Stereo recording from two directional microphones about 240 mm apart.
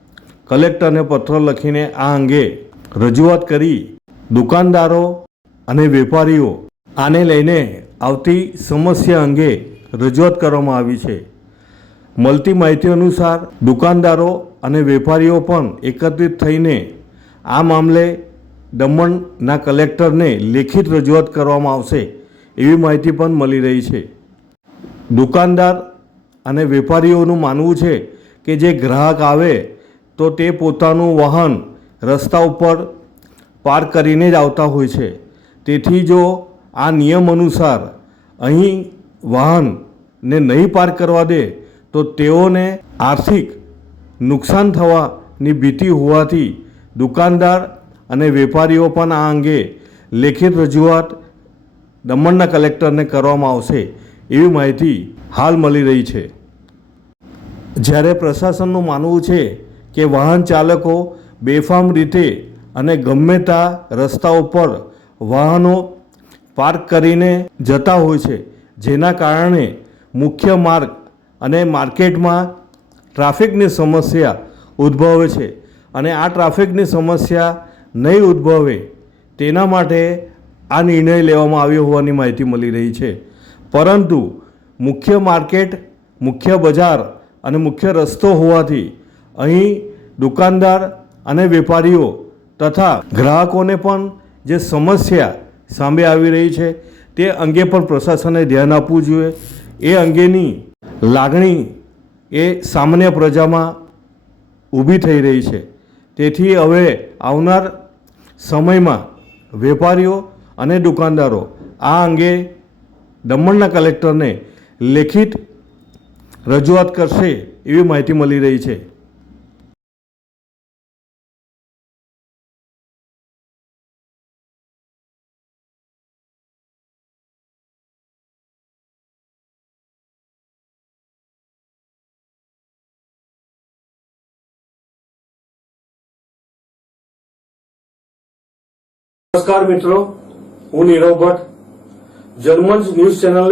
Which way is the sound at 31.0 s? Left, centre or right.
Centre.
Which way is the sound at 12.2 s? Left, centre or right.
Centre.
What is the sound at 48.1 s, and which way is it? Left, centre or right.
Speech, centre.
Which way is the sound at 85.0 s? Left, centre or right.
Centre.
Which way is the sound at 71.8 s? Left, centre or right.
Centre.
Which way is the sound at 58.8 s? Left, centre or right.
Centre.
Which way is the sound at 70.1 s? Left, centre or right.
Centre.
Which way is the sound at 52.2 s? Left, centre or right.
Centre.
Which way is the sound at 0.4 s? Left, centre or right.
Centre.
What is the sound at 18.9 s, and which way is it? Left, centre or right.
A man's voice, centre.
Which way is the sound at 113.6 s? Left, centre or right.
Centre.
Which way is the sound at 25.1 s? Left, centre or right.
Centre.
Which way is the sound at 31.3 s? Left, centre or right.
Centre.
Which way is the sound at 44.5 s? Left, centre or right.
Centre.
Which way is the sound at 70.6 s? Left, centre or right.
Centre.